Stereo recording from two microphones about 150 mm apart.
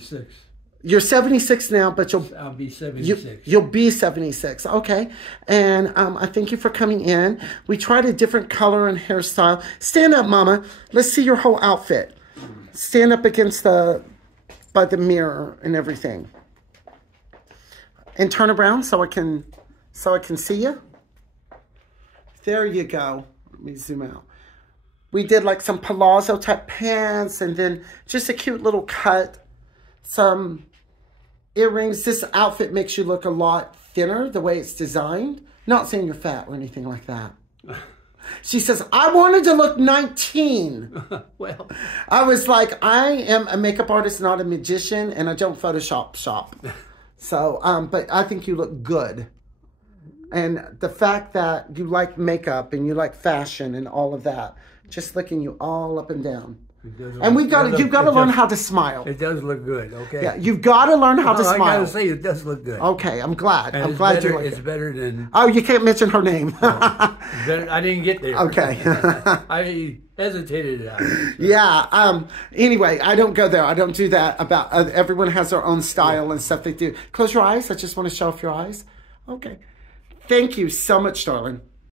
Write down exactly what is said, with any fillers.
Six. You're seventy-six now, but you'll I'll be seventy-six. You, you'll be seventy-six. Okay. And um, I thank you for coming in. We tried a different color and hairstyle. Stand up, Mama. Let's see your whole outfit. Stand up against the by the mirror and everything. And turn around so I can so I can see you. There you go. Let me zoom out. We did like some palazzo type pants and then just a cute little cut. Some earrings. This outfit makes you look a lot thinner the way it's designed. Not saying you're fat or anything like that. She says, I wanted to look nineteen. Well, I was like, I am a makeup artist, not a magician, and I don't Photoshop shop. So, um, but I think you look good. And the fact that you like makeup and you like fashion and all of that, just looking you all up and down. And we got you've got to learn how to smile. It does look good, okay? Yeah, you've got to learn how to smile. I got to say, it does look good. Okay, I'm glad. And I'm glad better, you like it's it. It's better than... Oh, you can't mention her name. No, better, I didn't get there. Okay. I hesitated. Out, so. Yeah. Um. Anyway, I don't go there. I don't do that. About uh, everyone has their own style yeah. and stuff they do. Close your eyes. I just want to show off your eyes. Okay. Thank you so much, darling.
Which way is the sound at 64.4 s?
20° left (ahead or behind).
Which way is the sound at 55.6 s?
20° right (ahead or behind).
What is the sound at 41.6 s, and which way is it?
Speech, 35° right (ahead or behind).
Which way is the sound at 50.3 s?
25° right (ahead or behind).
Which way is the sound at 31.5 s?
30° right (ahead or behind).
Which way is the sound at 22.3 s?
55° right (ahead or behind).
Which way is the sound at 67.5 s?
30° left (ahead or behind).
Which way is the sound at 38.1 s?
35° right (ahead or behind).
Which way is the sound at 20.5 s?
25° right (ahead or behind).